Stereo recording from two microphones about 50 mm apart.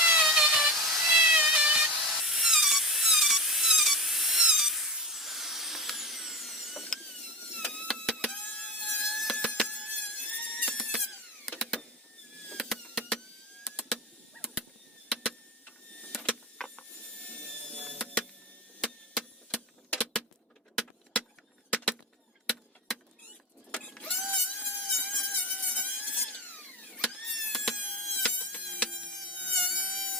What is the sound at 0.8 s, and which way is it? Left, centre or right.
Cat, centre.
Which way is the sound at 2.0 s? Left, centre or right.
Centre.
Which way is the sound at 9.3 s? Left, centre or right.
Left.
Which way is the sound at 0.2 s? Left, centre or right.
Centre.